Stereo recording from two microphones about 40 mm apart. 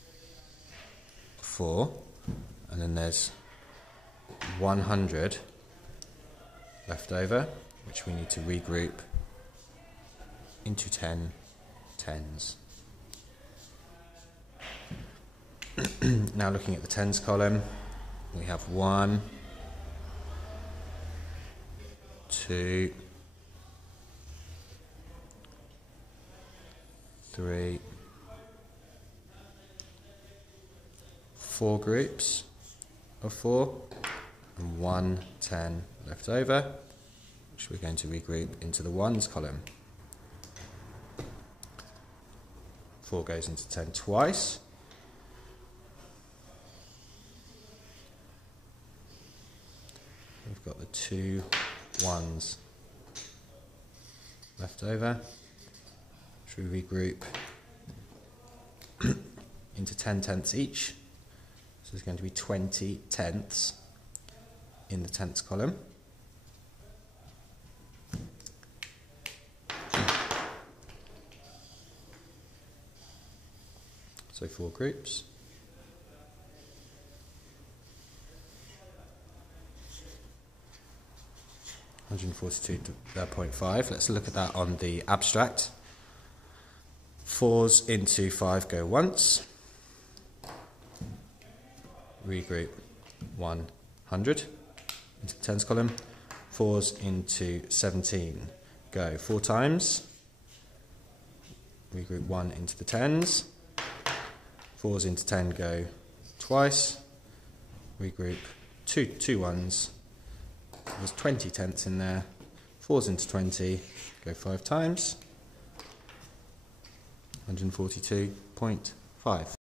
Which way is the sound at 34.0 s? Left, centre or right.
Centre.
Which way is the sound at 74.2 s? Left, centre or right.
Left.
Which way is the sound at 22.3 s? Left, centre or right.
Left.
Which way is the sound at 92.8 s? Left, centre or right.
Left.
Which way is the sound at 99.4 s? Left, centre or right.
Centre.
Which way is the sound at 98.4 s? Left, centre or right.
Centre.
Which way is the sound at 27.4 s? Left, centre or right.
Left.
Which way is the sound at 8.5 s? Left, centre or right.
Left.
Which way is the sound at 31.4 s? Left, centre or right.
Left.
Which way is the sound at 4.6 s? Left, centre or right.
Left.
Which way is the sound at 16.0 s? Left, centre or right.
Left.